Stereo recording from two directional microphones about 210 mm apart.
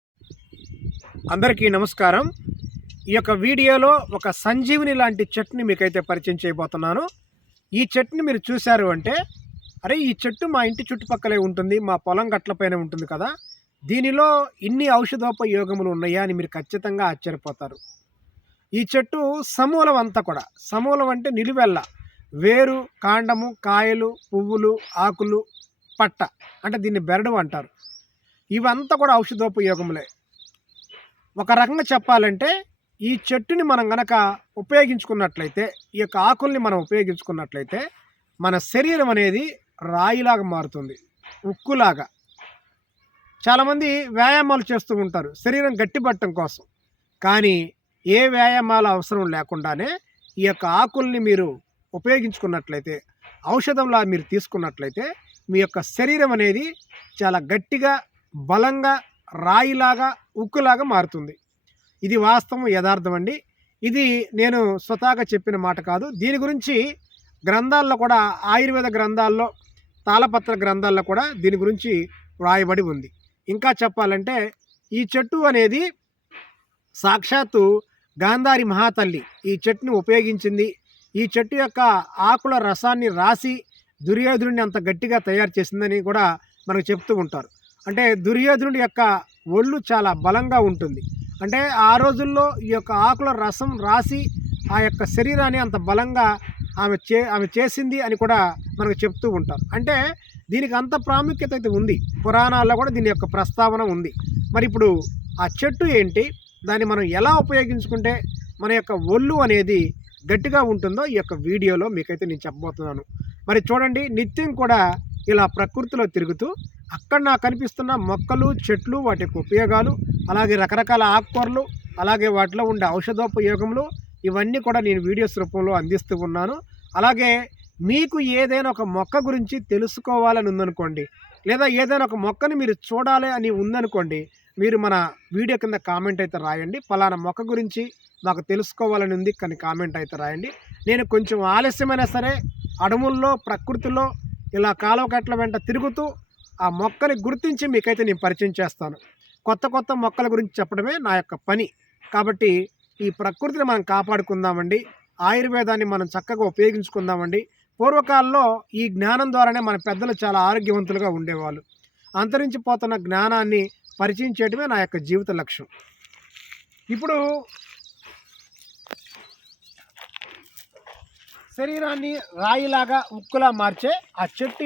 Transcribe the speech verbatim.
అందరికీ నమస్కారం। ఈ యొక్క వీడియోలో ఒక సంజీవిని లాంటి చెట్టుని మీకైతే పరిచయం చేయబోతున్నాను। ఈ చెట్టుని మీరు చూశారు అంటే అరే ఈ చెట్టు మా ఇంటి చుట్టుపక్కలే ఉంటుంది, మా పొలం గట్లపైనే ఉంటుంది కదా, దీనిలో ఇన్ని ఔషధోపయోగములు ఉన్నాయా అని మీరు ఖచ్చితంగా ఆశ్చర్యపోతారు। ఈ చెట్టు సమూలం అంతా కూడా, సమూలం అంటే నిలువెల్ల, వేరు, కాండము, కాయలు, పువ్వులు, ఆకులు, పట్ట అంటే దీన్ని బెరడు అంటారు। ఇవంతా కూడా ఔషధోపయోగములే। ఒక రకంగా చెప్పాలంటే ఈ చెట్టుని మనం గనక ఉపయోగించుకున్నట్లయితే, ఈ యొక్క ఆకుల్ని మనం ఉపయోగించుకున్నట్లయితే మన శరీరం అనేది రాయిలాగా మారుతుంది, ఉక్కులాగా। చాలామంది వ్యాయామాలు చేస్తూ ఉంటారు శరీరం గట్టిపట్టడం కోసం, కానీ ఏ వ్యాయామాలు అవసరం లేకుండానే ఈ యొక్క ఆకుల్ని మీరు ఉపయోగించుకున్నట్లయితే, ఔషధంలా మీరు తీసుకున్నట్లయితే మీ యొక్క శరీరం అనేది చాలా గట్టిగా, బలంగా, రాయిలాగా, ఉక్కులాగా మారుతుంది। ఇది వాస్తవం, యథార్థం అండి। ఇది నేను స్వతహాగా చెప్పిన మాట కాదు। దీని గురించి గ్రంథాల్లో కూడా, ఆయుర్వేద గ్రంథాల్లో, తాళపత్ర గ్రంథాల్లో కూడా దీని గురించి వ్రాయబడి ఉంది। ఇంకా చెప్పాలంటే ఈ చెట్టు అనేది సాక్షాత్తు గాంధారి మహాతల్లి ఈ చెట్టుని ఉపయోగించింది। ఈ చెట్టు యొక్క ఆకుల రసాన్ని రాసి దుర్యోధనుడిని అంత గట్టిగా తయారు చేసిందని కూడా మనకు చెప్తూ ఉంటారు। అంటే దుర్యోధనుడి యొక్క ఒళ్ళు చాలా బలంగా ఉంటుంది, అంటే ఆ రోజుల్లో ఈ యొక్క ఆకుల రసం రాసి ఆ యొక్క శరీరాన్ని అంత బలంగా ఆమె చే ఆమె చేసింది అని కూడా మనకు చెప్తూ ఉంటారు। అంటే దీనికి అంత ప్రాముఖ్యత అయితే ఉంది, పురాణాల్లో కూడా దీని యొక్క ప్రస్తావన ఉంది। మరి ఇప్పుడు ఆ చెట్టు ఏంటి, దాన్ని మనం ఎలా ఉపయోగించుకుంటే మన యొక్క ఒళ్ళు అనేది గట్టిగా ఉంటుందో ఈ యొక్క వీడియోలో మీకైతే నేను చెప్పబోతున్నాను। మరి చూడండి, నిత్యం కూడా ఇలా ప్రకృతిలో తిరుగుతూ అక్కడ నాకు కనిపిస్తున్న మొక్కలు, చెట్లు, వాటి యొక్క ఉపయోగాలు, అలాగే రకరకాల ఆకుకూరలు, అలాగే వాటిలో ఉండే ఔషధోపయోగములు, ఇవన్నీ కూడా నేను వీడియోస్ రూపంలో అందిస్తూ ఉన్నాను। అలాగే మీకు ఏదైనా ఒక మొక్క గురించి తెలుసుకోవాలని ఉందనుకోండి, లేదా ఏదైనా ఒక మొక్కని మీరు చూడాలి అని ఉందనుకోండి, మీరు మన వీడియో కింద కామెంట్ అయితే రాయండి, పలానా మొక్క గురించి మాకు తెలుసుకోవాలని ఉంది కానీ కామెంట్ అయితే రాయండి। నేను కొంచెం ఆలస్యమైనా సరే అడవుల్లో, ప్రకృతిలో ఇలా కాలువ కట్ల వెంట తిరుగుతూ ఆ మొక్కని గుర్తించి మీకైతే నేను పరిచయం చేస్తాను। కొత్త కొత్త మొక్కల గురించి చెప్పడమే నా యొక్క పని, కాబట్టి ఈ ప్రకృతిని మనం కాపాడుకుందామండి, ఆయుర్వేదాన్ని మనం చక్కగా ఉపయోగించుకుందామండి। పూర్వకాలంలో ఈ జ్ఞానం ద్వారానే మన పెద్దలు చాలా ఆరోగ్యవంతులుగా ఉండేవాళ్ళు। అంతరించిపోతున్న జ్ఞానాన్ని పరిచయం చేయడమే నా యొక్క జీవిత లక్ష్యం। ఇప్పుడు శరీరాన్ని రాయిలాగా, ఉక్కులా మార్చే ఆ చెట్టు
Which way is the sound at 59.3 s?
10° right (ahead or behind).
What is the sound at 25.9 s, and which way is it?
Speech, 10° right (ahead or behind).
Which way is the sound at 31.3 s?
10° right (ahead or behind).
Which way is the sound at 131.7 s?
5° right (ahead or behind).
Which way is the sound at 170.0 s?
10° left (ahead or behind).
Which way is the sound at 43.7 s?
10° right (ahead or behind).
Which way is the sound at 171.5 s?
5° right (ahead or behind).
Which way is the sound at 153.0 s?
10° right (ahead or behind).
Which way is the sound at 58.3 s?
Centre (ahead or behind).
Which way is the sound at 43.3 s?
10° right (ahead or behind).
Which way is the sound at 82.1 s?
10° right (ahead or behind).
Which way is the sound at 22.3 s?
10° right (ahead or behind).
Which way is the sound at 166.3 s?
Centre (ahead or behind).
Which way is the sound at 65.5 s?
10° right (ahead or behind).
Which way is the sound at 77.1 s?
15° right (ahead or behind).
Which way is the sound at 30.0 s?
30° left (ahead or behind).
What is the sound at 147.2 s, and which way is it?
Speech, 5° right (ahead or behind).